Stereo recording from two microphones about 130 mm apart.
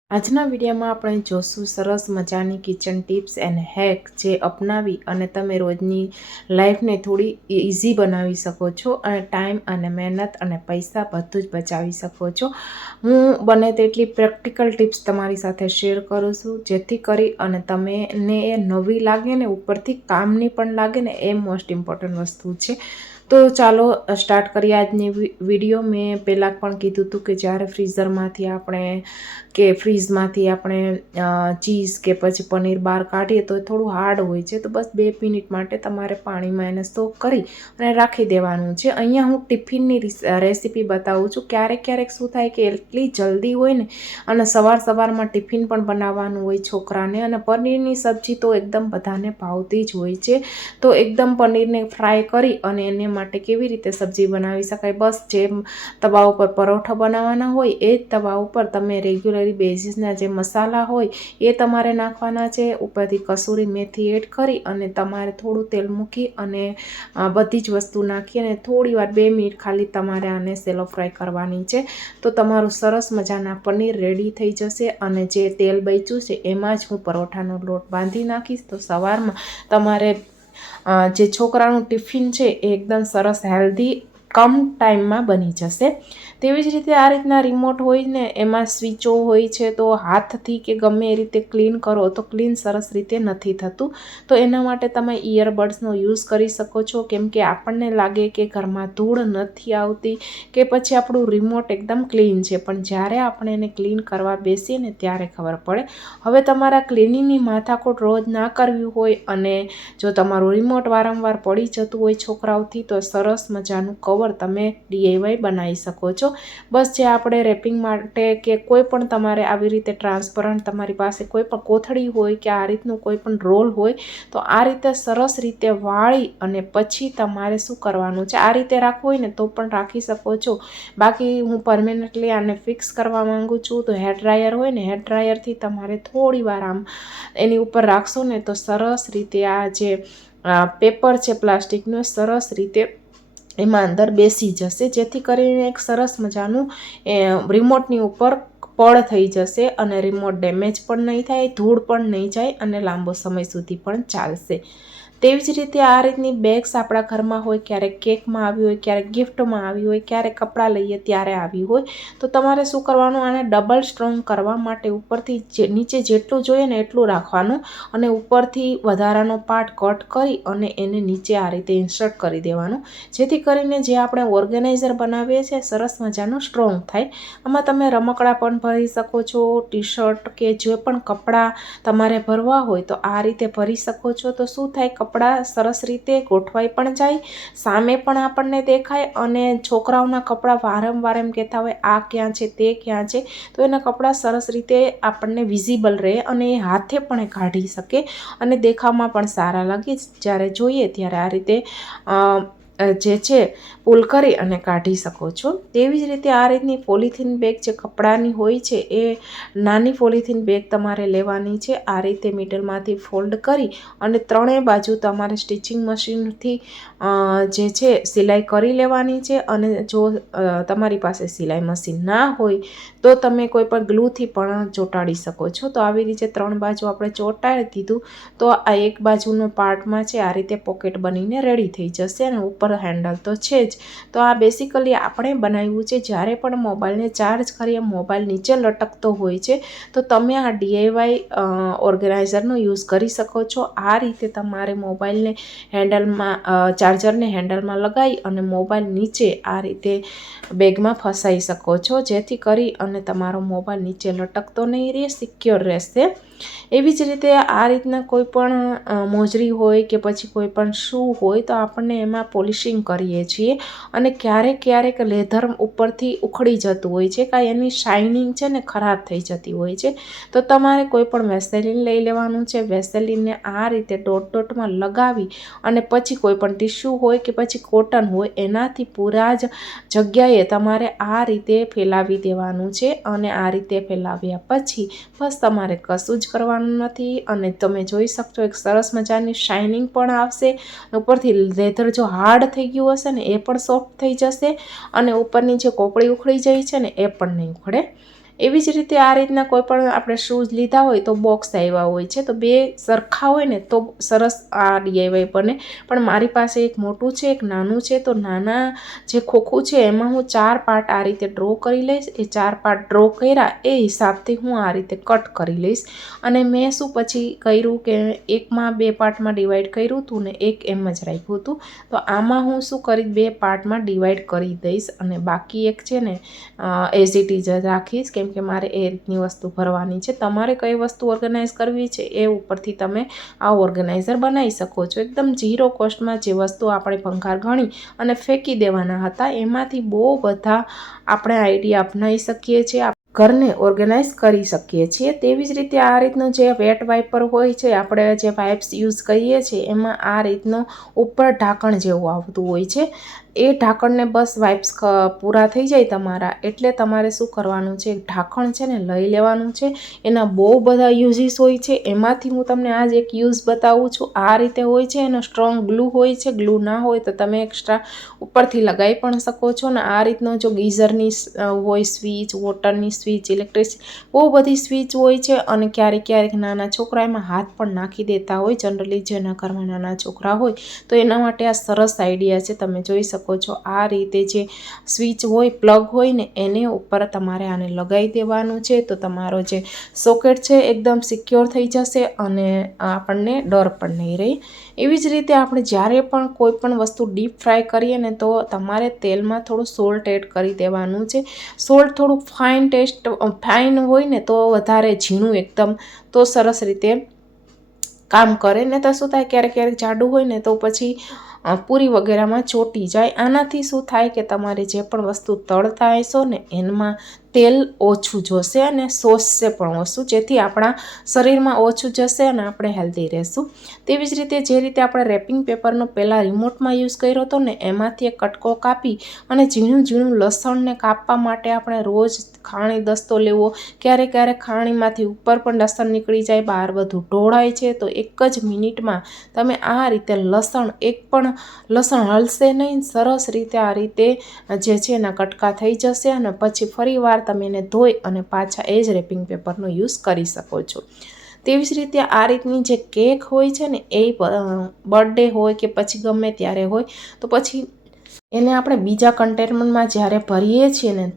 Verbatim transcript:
આજના વિડીયોમાં આપણે જોશું સરસ મજાની કિચન ટિપ્સ એન્ડ હેક જે અપનાવી અને તમે રોજની લાઈફને થોડી ઇઝી બનાવી શકો છો અને ટાઈમ અને મહેનત અને પૈસા બધું જ બચાવી શકો છો। હું બને તેટલી પ્રેક્ટિકલ ટિપ્સ તમારી સાથે શેર કરું છું જેથી કરી અને તમને એ નવી લાગે ને ઉપરથી કામની પણ લાગે ને એ મોસ્ટ ઇમ્પોર્ટન્ટ વસ્તુ છે। તો ચાલો સ્ટાર્ટ કરીએ આજની વિડીયો। મેં પહેલાં પણ કીધું હતું કે જ્યારે ફ્રીઝરમાંથી આપણે કે ફ્રીઝમાંથી આપણે ચીઝ કે પછી પનીર બહાર કાઢીએ તો થોડું હાર્ડ હોય છે, તો બસ બે મિનિટ માટે તમારે પાણીમાં એને સોક કરી અને રાખી દેવાનું છે। અહીંયા હું ટિફિનની રેસીપી બતાવું છું। ક્યારેક ક્યારેક શું થાય કે એટલી જલ્દી હોય ને અને સવાર સવારમાં ટિફિન પણ બનાવવાનું હોય છોકરાને, અને પનીરની સબ્જી તો એકદમ બધાને ભાવતી જ હોય છે, તો એકદમ પનીરને ફ્રાય કરી અને એને માટે કેવી રીતે સબ્જી બનાવી શકાય, બસ જેમ તવા ઉપર પરોઠા બનાવવાના હોય એ જ તવા ઉપર તમે રેગ્યુલરી બેઝિસના જે મસાલા હોય એ તમારે નાખવાના છે। ઉપરથી કસૂરી મેથી એડ કરી અને તમારે થોડું તેલ મૂકી અને બધી જ વસ્તુ નાખી અને થોડી વાર બે મિનિટ ખાલી તમારે આને સેલો ફ્રાય કરવાની છે, તો તમારું સરસ મજાના પનીર રેડી થઈ જશે। અને જે તેલ બચ્યું છે એમાં જ હું પરોઠાનો લોટ બાંધી નાખીશ, તો સવારમાં તમારે જે છોકરાનું ટિફિન છે એ એકદમ સરસ હેલ્ધી કમ ટાઈમમાં બની જશે। તેવી જ રીતે આ રીતના રિમોટ હોય ને એમાં સ્વિચો હોય છે, તો હાથથી કે ગમે એ રીતે ક્લીન કરો તો ક્લીન સરસ રીતે નથી થતું, તો એના માટે તમે ઇયરબડ્સનો યુઝ કરી શકો છો, કેમ કે આપણને લાગે કે ઘરમાં ધૂળ નથી આવતી કે પછી આપણું રિમોટ એકદમ ક્લીન છે, પણ જ્યારે આપણે એને ક્લીન કરવા બેસીએ ને ત્યારે ખબર પડે। હવે તમારા ક્લિનિંગની માથાકૂટ રોજ ના કરવી હોય અને જો તમારું રિમોટ વારંવાર પડી જતું હોય છોકરાઓથી, તો સરસ મજાનું કવર તમે ડીઆઈવાય બનાવી શકો છો। બસ જે આપણે રેપિંગ માટે કે કોઈ પણ તમારે આવી રીતે ટ્રાન્સપરન્ટ તમારી પાસે કોઈ પણ કોથળી હોય કે આ રીતનું કોઈ પણ રોલ હોય તો આ રીતે સરસ રીતે વાળી અને પછી તમારે શું કરવાનું છે, આ રીતે રાખવું હોય ને તો પણ રાખી શકો છો, બાકી હું પરમેનન્ટલી આને ફિક્સ કરવા માંગુ છું તો હેર ડ્રાયર હોય ને હેર ડ્રાયરથી તમારે થોડી વાર આમ એની ઉપર રાખશો ને તો સરસ રીતે આ જે પેપર છે પ્લાસ્ટિકનું સરસ રીતે એમાં અંદર બેસી જશે, જેથી કરીને એક સરસ મજાનું રિમોટની ઉપર પડ થઈ જશે અને રિમોટ ડેમેજ પણ નહીં થાય, ધૂળ પણ નહીં જાય અને લાંબો સમય સુધી પણ ચાલશે। તેવી જ રીતે આ રીતની બેગ્સ આપણા ઘરમાં હોય, ક્યારેક કેકમાં આવી હોય, ક્યારેક ગિફ્ટમાં આવી હોય, ક્યારેક કપડાં લઈએ ત્યારે આવી હોય, તો તમારે શું કરવાનું, આને ડબલ સ્ટ્રોંગ કરવા માટે ઉપરથી જે નીચે જેટલું જોઈએ ને એટલું રાખવાનું અને ઉપરથી વધારાનો પાર્ટ કટ કરી અને એને નીચે આ રીતે ઇન્સર્ટ કરી દેવાનું, જેથી કરીને જે આપણે ઓર્ગેનાઇઝર બનાવીએ છીએ સરસ મજાનું સ્ટ્રોંગ થાય। આમાં તમે રમકડા પણ ભરી શકો છો, ટી શર્ટ કે જે પણ કપડાં તમારે ભરવા હોય તો આ રીતે ભરી શકો છો, તો શું થાય કપડાં સરસ રીતે ગોઠવાઈ પણ જાય, સામે પણ આપણને દેખાય અને છોકરાઓના કપડાં વારંવાર એમ કહેતા હોય આ ક્યાં છે તે ક્યાં છે, તો એના કપડાં સરસ રીતે આપણને વિઝિબલ રહે અને એ હાથે પણ કાઢી શકે અને દેખાવમાં પણ સારા લાગે, જ્યારે જોઈએ ત્યારે આ રીતે જે છે પુલ કરી અને કાઢી શકો છો। તેવી જ રીતે આ રીતની પોલિથીન બેગ જે કપડાની હોય છે એ નાની પોલિથીન બેગ તમારે લેવાની છે, આ રીતે મિડલમાંથી ફોલ્ડ કરી અને ત્રણેય બાજુ તમારે સ્ટિચિંગ મશીનથી જે છે સિલાઈ કરી લેવાની છે, અને જો તમારી પાસે સિલાઈ મશીન ના હોય તો તમે કોઈ પણ ગ્લુથી પણ ચોંટાડી શકો છો। તો આવી રીતે ત્રણ બાજુ આપણે ચોંટાડી દીધું તો આ એક બાજુનો પાર્ટમાં છે આ રીતે પોકેટ બનીને રેડી થઈ જશે અને ઉપર હેન્ડલ તો છે જ। તો આ બેસિકલી આપણે બનાવ્યું છે, જ્યારે પણ મોબાઈલને ચાર્જ કરીએ મોબાઈલ નીચે લટકતો હોય છે તો તમે આ ડીઆઈવાય ઓર્ગેનાઇઝરનો યુઝ કરી શકો છો। આ રીતે તમારે મોબાઈલને હેન્ડલમાં ચાર્જરને હેન્ડલમાં લગાવી અને મોબાઈલ નીચે આ રીતે બેગમાં ફસાઈ શકો છો, જેથી કરી અને તમારો મોબાઈલ નીચે લટકતો નહીં રહે, સિક્યોર રહેશે। એવી જ રીતે આ રીતના કોઈ પણ મોજરી હોય કે પછી કોઈ પણ શૂ હોય તો આપણને એમાં પોલિશિંગ કરીએ છીએ અને ક્યારેક ક્યારેક લેધર ઉપરથી ઉખડી જતું હોય છે, કાંઈ એની શાઇનિંગ છે ને ખરાબ થઈ જતી હોય છે। તો તમારે કોઈ પણ વેસેલિન લઈ લેવાનું છે। વેસેલિનને આ રીતે ડોટ ડોટમાં લગાવી અને પછી કોઈ પણ ટીશ્યુ હોય કે પછી કોટન હોય એનાથી પૂરા જ જગ્યાએ તમારે આ રીતે ફેલાવી દેવાનું છે અને આ રીતે ફેલાવ્યા પછી બસ તમારે કશું જ કરવાનું નથી અને તમે જોઈ શકશો એક સરસ મજાની શાઇનિંગ પણ આવશે। ઉપરથી લેધર જો હાર્ડ થઈ ગયું હશે ને એ પણ સોફ્ટ થઈ જશે અને ઉપરની જે કોપડી ઉખડી જાય છે ને એ પણ નહીં ઉખડે। એવી જ રીતે આ રીતના કોઈ પણ આપણે શૂઝ લીધા હોય તો બોક્સ આવ્યા હોય છે, તો બે સરખા હોય ને તો સરસ આ ડીઆઈવાય બને। પણ મારી પાસે એક મોટું છે એક નાનું છે, તો નાના જે ખોખું છે એમાં હું ચાર પાર્ટ આ રીતે ડ્રો કરી લઈશ। એ ચાર પાર્ટ ડ્રો કર્યા એ હિસાબથી હું આ રીતે કટ કરી લઈશ અને મેં શું પછી કર્યું કે એકમાં બે પાર્ટમાં ડિવાઈડ કર્યું હતું ને એક એમ જ રાખ્યું હતું। તો આમાં હું શું કરી બે પાર્ટમાં ડિવાઈડ કરી દઈશ અને બાકી એક છે ને એઝ ઇટ ઇઝ રાખીશ, કેમ કે મારે એ રીતની વસ્તુ ભરવાની છે। તમારે કઈ વસ્તુ ઓર્ગેનાઇઝ કરવી છે એ ઉપરથી તમે આ ઓર્ગેનાઇઝર બનાવી શકો છો। એકદમ ઝીરો કોસ્ટમાં જે વસ્તુ આપણે ભંગાર ગણી અને ફેંકી દેવાના હતા એમાંથી બહુ બધા આપણે આઈડિયા અપનાવી શકીએ છીએ, ઘરને ઓર્ગેનાઇઝ કરી શકીએ છીએ। તેવી જ રીતે આ રીતનું જે વેટ વાઇપર હોય છે, આપણે જે વાઇપ્સ યુઝ કરીએ છીએ એમાં આ રીતનું ઉપર ઢાંકણ જેવું આવતું હોય છે। એ ઢાંકણને બસ વાઇપ્સ પૂરા થઈ જાય તમારા એટલે તમારે શું કરવાનું છે, ઢાંકણ છે ને લઈ લેવાનું છે। એના બહુ બધા યુઝીસ હોય છે, એમાંથી હું તમને આજ એક યુઝ બતાવું છું। આ રીતે હોય છે, એનો સ્ટ્રોંગ ગ્લુ હોય છે, ગ્લુ ના હોય તો તમે એક્સ્ટ્રા ઉપરથી લગાવી પણ શકો છો ને। આ રીતનો જો ગીઝરની હોય સ્વિચ, વોટરની સ્વિચ, ઇલેક્ટ્રિસિટી બહુ બધી સ્વિચ હોય છે અને ક્યારેક ક્યારેક નાના છોકરા એમાં હાથ પણ નાખી દેતા હોય। જનરલી જેના ઘરમાં નાના છોકરા હોય તો એના માટે આ સરસ આઈડિયા છે, તમે જોઈ શકો છો। આ રીતે જે સ્વિચ હોય પ્લગ હોય ને એને ઉપર તમારે આને લગાવી દેવાનું છે, તો તમારો જે સોકેટ છે એકદમ સિક્યોર થઈ જશે અને આપણને ડર પણ નહીં રહે। એવી જ રીતે આપણે જ્યારે પણ કોઈ પણ વસ્તુ ડીપ ફ્રાય કરીએ ને તો તમારે તેલમાં થોડું સોલ્ટ એડ કરી દેવાનું છે। સોલ્ટ થોડુંક ફાઇન ટેસ્ટ ફાઇન હોય ને તો વધારે ઝીણું એકદમ તો સરસ રીતે કામ કરે, ને તો શું થાય ક્યારેક ક્યારેક જાડું હોય ને તો પછી પૂરી વગેરેમાં ચોટી જાય। આનાથી શું થાય કે તમારે જે પણ વસ્તુ તળતા હશો ને એમાં તેલ ઓછું જોશે અને શોષશે પણ ઓછું, જેથી આપણા શરીરમાં ઓછું જશે અને આપણે હેલ્ધી રહેશું। તેવી જ રીતે જે રીતે આપણે રેપિંગ પેપરનો પહેલાં રિમોટમાં યુઝ કર્યો હતો ને એમાંથી એક કટકો કાપી અને ઝીણું ઝીણું લસણને કાપવા માટે આપણે રોજ ખાણી દસ્તો લેવો, ક્યારેક ક્યારેક ખાણીમાંથી ઉપર પણ લસણ નીકળી જાય, બહાર બધું ઢોળાય છે, તો એક જ મિનિટમાં તમે આ રીતે લસણ એક પણ લસણ હલશે નહીં, સરસ રીતે આ રીતે જે છે એના કટકા થઈ જશે અને પછી ફરી વાર તમે એને ધોઈ અને પાછા એ જ રેપિંગ પેપરનો યુઝ કરી શકો છો। તેવી જ રીતે આ રીતની જે કેક હોય છે ને એ બર્થડે હોય કે પછી ગમે ત્યારે હોય તો પછી એને આપણે બીજા કન્ટેનરમાં જ્યારે ભરીએ છીએ ને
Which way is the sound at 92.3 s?
5° right (ahead or behind).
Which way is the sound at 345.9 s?
10° right (ahead or behind).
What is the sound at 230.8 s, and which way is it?
Speech, centre (ahead or behind).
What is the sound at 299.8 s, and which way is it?
Speech, centre (ahead or behind).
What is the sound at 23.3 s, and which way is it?
Speech, 15° right (ahead or behind).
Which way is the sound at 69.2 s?
15° right (ahead or behind).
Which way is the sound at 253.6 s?
Centre (ahead or behind).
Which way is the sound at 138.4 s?
5° right (ahead or behind).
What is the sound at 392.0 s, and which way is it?
Speech, centre (ahead or behind).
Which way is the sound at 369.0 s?
Centre (ahead or behind).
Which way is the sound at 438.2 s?
Centre (ahead or behind).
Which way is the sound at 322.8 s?
Centre (ahead or behind).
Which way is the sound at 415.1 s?
5° right (ahead or behind).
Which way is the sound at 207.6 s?
Centre (ahead or behind).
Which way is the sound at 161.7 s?
5° right (ahead or behind).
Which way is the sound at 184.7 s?
10° right (ahead or behind).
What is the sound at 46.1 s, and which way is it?
Speech, 15° right (ahead or behind).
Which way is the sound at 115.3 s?
5° right (ahead or behind).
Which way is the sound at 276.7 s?
Centre (ahead or behind).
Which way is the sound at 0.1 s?
15° right (ahead or behind).